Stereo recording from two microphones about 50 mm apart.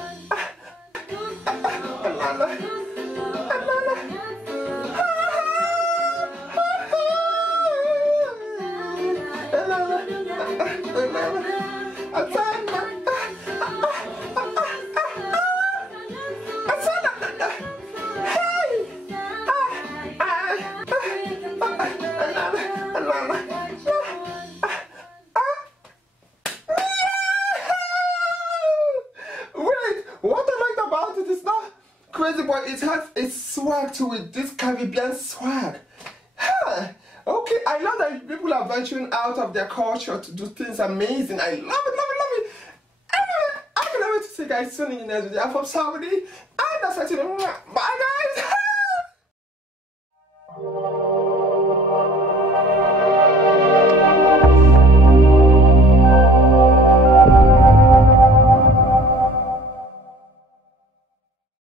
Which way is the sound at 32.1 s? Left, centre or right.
Centre.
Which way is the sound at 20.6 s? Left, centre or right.
Centre.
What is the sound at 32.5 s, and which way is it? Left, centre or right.
Speech, centre.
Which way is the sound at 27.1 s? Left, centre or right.
Centre.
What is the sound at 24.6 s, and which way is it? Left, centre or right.
Music, centre.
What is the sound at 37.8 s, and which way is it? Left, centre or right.
Speech, centre.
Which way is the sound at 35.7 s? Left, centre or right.
Centre.